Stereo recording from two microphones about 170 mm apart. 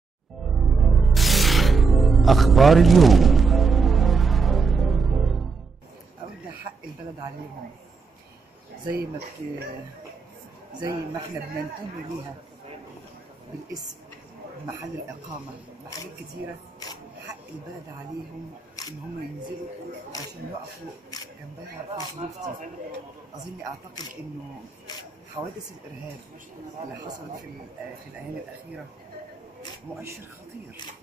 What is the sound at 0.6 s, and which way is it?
Music, centre (ahead or behind).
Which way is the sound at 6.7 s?
30° right (ahead or behind).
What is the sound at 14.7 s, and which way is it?
Speech, 20° right (ahead or behind).